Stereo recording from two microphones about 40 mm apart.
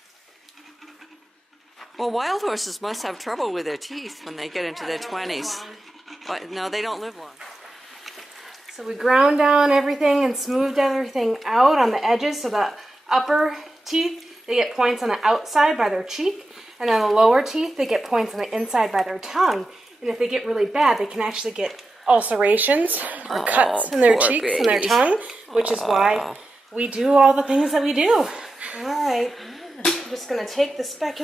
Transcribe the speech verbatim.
Well, wild horses must have trouble with their teeth when they get into yeah, their twenties. But no, they don't live long. So we ground down everything and smoothed everything out on the edges, so the upper teeth, they get points on the outside by their cheek, and then the lower teeth, they get points on the inside by their tongue. And if they get really bad, they can actually get ulcerations or oh, cuts in their cheeks baby. and their tongue, which oh. is why we do all the things that we do. All right, I'm just going to take the speculum.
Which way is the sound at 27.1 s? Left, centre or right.
Right.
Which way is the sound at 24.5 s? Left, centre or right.
Centre.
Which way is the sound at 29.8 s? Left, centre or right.
Centre.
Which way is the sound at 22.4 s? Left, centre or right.
Right.